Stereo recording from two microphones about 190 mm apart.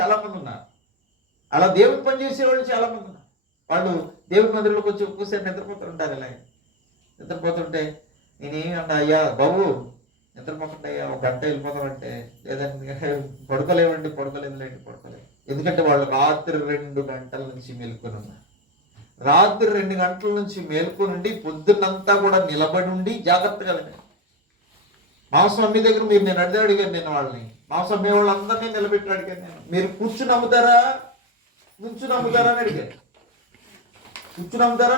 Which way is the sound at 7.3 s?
60° right (ahead or behind).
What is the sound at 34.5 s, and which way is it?
Speech, 45° right (ahead or behind).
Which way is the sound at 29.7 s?
50° right (ahead or behind).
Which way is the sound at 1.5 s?
55° right (ahead or behind).